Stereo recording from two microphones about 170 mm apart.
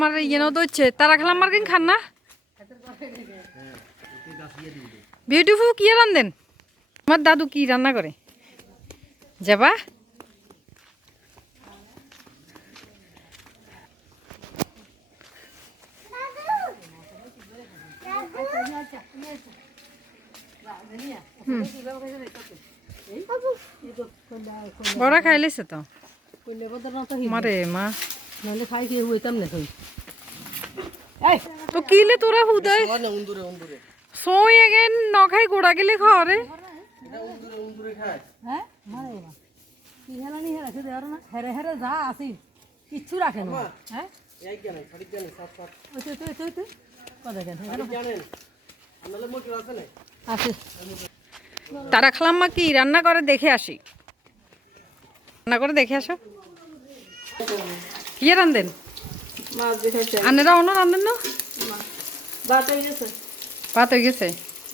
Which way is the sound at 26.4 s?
40° left (ahead or behind).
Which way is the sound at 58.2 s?
10° right (ahead or behind).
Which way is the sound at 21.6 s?
Centre (ahead or behind).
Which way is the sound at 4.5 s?
5° right (ahead or behind).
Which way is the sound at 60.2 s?
5° right (ahead or behind).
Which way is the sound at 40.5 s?
10° right (ahead or behind).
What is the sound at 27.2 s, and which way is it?
A woman's voice, 10° right (ahead or behind).